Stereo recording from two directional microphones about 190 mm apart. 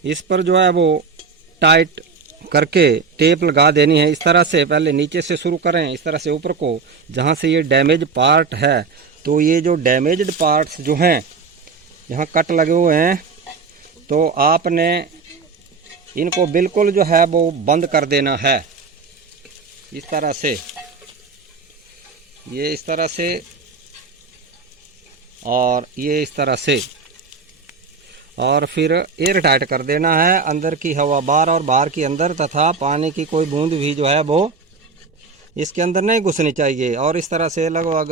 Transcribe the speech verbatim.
इस पर जो है वो टाइट करके टेप लगा देनी है। इस तरह से पहले नीचे से शुरू करें, इस तरह से ऊपर को, जहाँ से ये डैमेज पार्ट है। तो ये जो डैमेज्ड पार्ट्स जो हैं यहाँ कट लगे हुए हैं, तो आपने इनको बिल्कुल जो है वो बंद कर देना है। इस तरह से ये इस तरह से और ये इस तरह से, और फिर एयर टाइट कर देना है। अंदर की हवा बाहर और बाहर की अंदर, तथा पानी की कोई बूंद भी जो है वो इसके अंदर नहीं घुसनी चाहिए। और इस तरह से लगभग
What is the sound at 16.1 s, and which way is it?
Speech, 45° right (ahead or behind).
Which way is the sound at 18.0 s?
60° right (ahead or behind).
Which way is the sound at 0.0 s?
70° right (ahead or behind).